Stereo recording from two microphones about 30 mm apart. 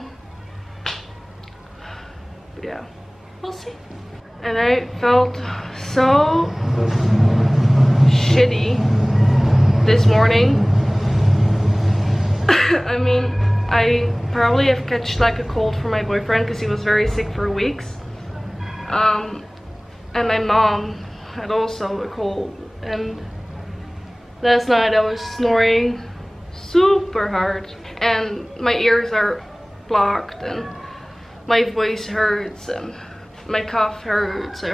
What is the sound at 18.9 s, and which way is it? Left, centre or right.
Music, left.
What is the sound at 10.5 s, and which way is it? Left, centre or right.
Vehicle, centre.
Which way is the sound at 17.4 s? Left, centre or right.
Centre.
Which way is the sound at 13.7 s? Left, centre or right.
Centre.